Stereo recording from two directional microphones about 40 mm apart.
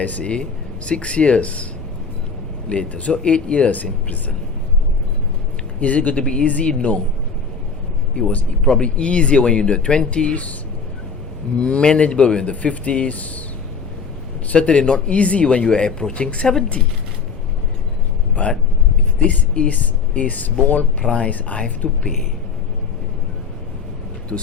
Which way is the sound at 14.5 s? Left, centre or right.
Left.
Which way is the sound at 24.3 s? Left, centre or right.
Left.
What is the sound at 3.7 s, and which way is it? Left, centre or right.
Speech, left.